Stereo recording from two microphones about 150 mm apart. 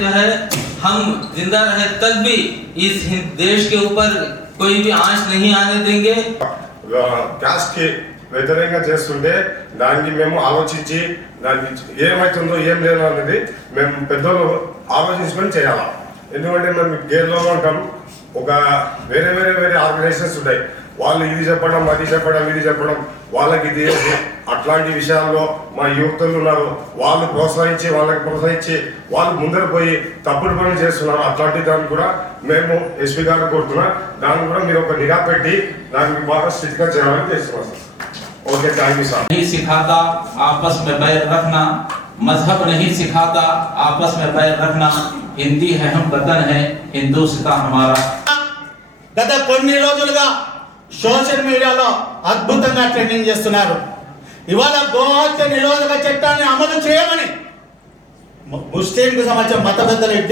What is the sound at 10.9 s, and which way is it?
Speech, centre (ahead or behind).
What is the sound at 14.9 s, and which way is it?
Speech, centre (ahead or behind).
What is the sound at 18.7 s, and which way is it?
A man's voice, 20° right (ahead or behind).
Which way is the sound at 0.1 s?
Centre (ahead or behind).